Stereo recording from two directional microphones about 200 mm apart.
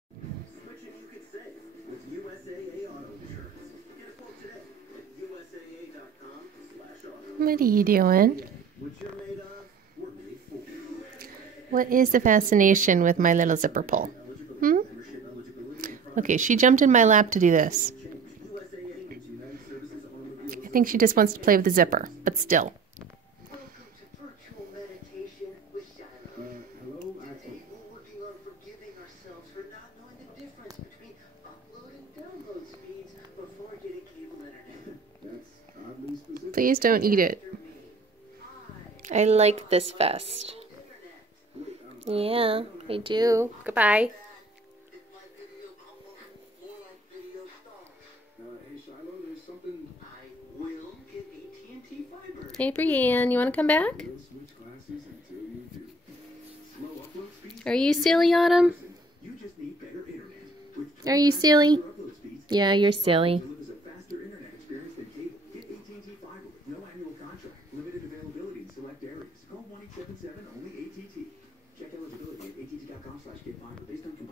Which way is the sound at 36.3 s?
45° right (ahead or behind).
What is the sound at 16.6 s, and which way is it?
A woman's voice, 40° right (ahead or behind).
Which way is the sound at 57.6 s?
5° left (ahead or behind).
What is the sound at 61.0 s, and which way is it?
A woman's voice, 20° right (ahead or behind).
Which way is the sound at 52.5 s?
5° left (ahead or behind).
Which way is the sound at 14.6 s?
45° right (ahead or behind).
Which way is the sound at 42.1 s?
30° right (ahead or behind).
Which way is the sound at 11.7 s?
45° right (ahead or behind).